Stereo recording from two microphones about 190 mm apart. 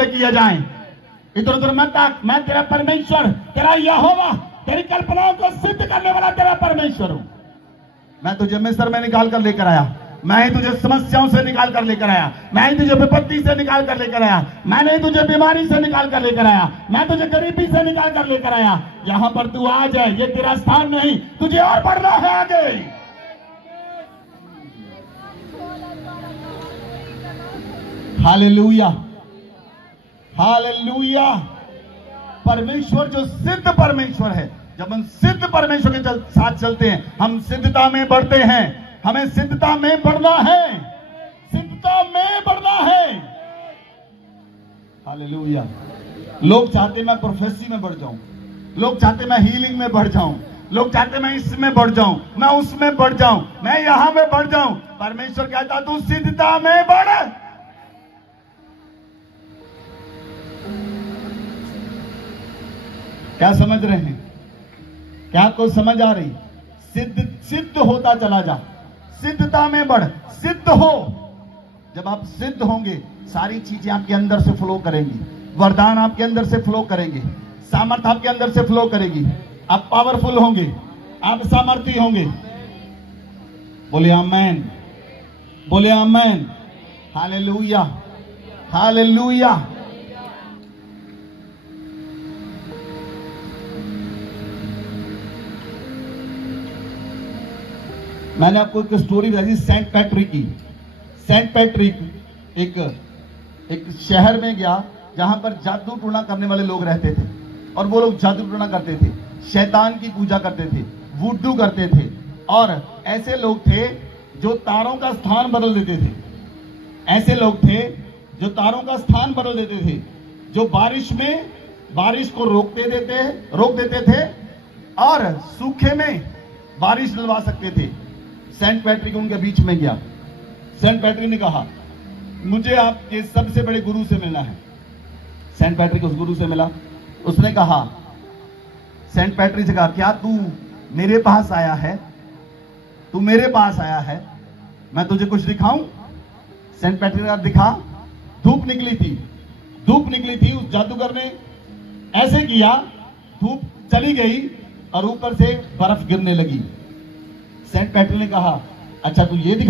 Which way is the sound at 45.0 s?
30° left (ahead or behind).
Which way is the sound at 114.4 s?
20° left (ahead or behind).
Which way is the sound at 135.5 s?
35° left (ahead or behind).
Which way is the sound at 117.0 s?
35° left (ahead or behind).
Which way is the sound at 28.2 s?
35° left (ahead or behind).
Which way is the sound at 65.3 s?
40° left (ahead or behind).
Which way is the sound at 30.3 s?
35° left (ahead or behind).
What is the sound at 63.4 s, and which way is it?
A man's voice, 40° left (ahead or behind).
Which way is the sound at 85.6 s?
35° left (ahead or behind).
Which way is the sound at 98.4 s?
35° left (ahead or behind).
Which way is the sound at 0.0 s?
20° left (ahead or behind).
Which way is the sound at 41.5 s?
25° left (ahead or behind).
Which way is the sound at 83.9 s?
35° left (ahead or behind).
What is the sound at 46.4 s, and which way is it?
A man's voice, 35° left (ahead or behind).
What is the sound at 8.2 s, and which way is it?
A man's voice, 20° left (ahead or behind).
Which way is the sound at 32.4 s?
30° left (ahead or behind).